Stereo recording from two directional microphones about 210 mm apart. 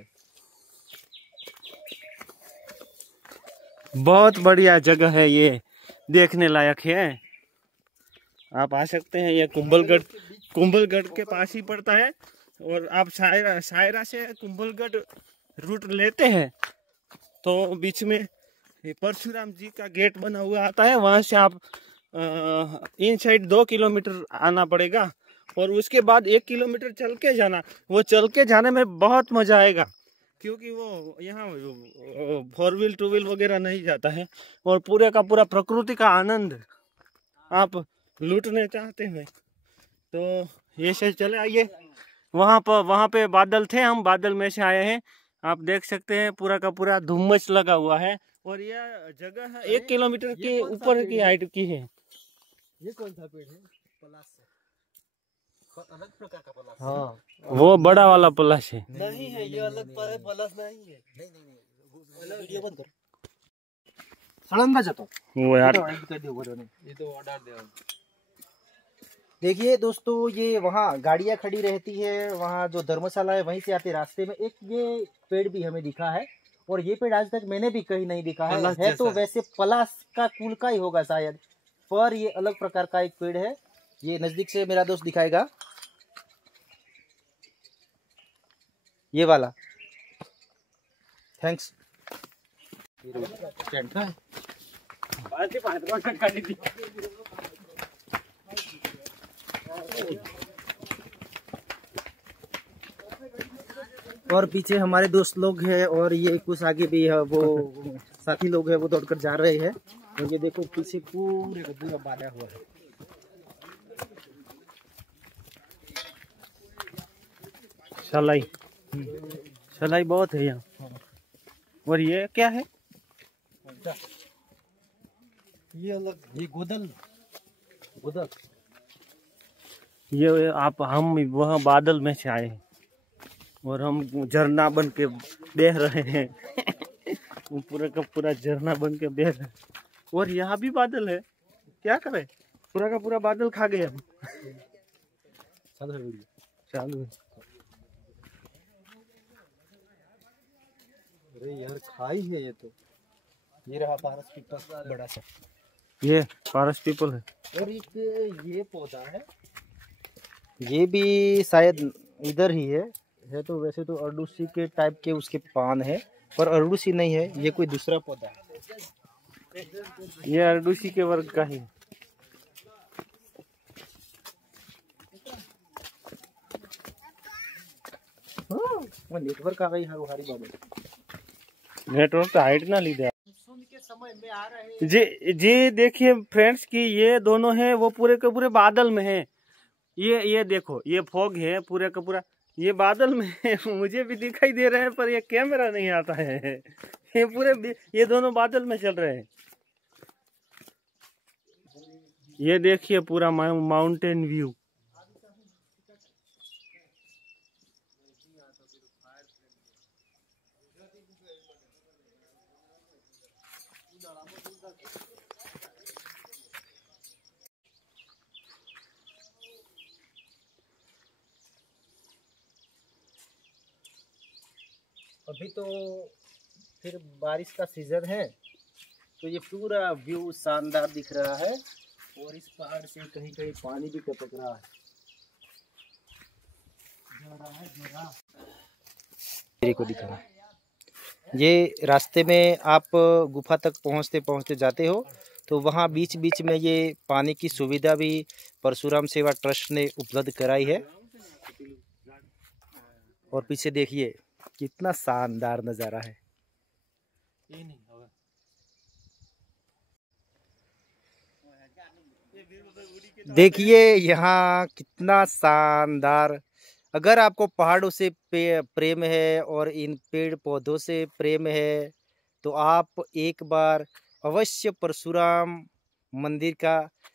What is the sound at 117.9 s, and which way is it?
Bird, 5° right (ahead or behind).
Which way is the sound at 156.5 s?
10° right (ahead or behind).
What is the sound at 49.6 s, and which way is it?
Speech, 30° right (ahead or behind).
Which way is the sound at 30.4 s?
45° right (ahead or behind).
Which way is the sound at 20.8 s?
25° right (ahead or behind).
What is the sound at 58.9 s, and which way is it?
A man's voice, 35° left (ahead or behind).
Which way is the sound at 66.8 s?
50° left (ahead or behind).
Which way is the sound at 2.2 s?
5° left (ahead or behind).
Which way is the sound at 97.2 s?
20° right (ahead or behind).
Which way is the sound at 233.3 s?
30° right (ahead or behind).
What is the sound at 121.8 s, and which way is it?
Speech, 5° right (ahead or behind).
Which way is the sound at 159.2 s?
10° right (ahead or behind).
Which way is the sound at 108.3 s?
15° right (ahead or behind).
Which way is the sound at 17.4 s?
35° right (ahead or behind).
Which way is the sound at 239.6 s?
Centre (ahead or behind).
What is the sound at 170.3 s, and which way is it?
Speech, 10° right (ahead or behind).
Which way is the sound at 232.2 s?
50° right (ahead or behind).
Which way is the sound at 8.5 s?
20° right (ahead or behind).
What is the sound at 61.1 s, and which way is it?
Speech, 60° left (ahead or behind).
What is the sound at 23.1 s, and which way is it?
Speech, 40° right (ahead or behind).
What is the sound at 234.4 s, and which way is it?
Speech, 20° left (ahead or behind).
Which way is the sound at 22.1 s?
40° right (ahead or behind).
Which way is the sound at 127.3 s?
15° left (ahead or behind).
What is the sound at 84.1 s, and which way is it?
Speech, 20° right (ahead or behind).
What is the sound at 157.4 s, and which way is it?
Speech, 30° right (ahead or behind).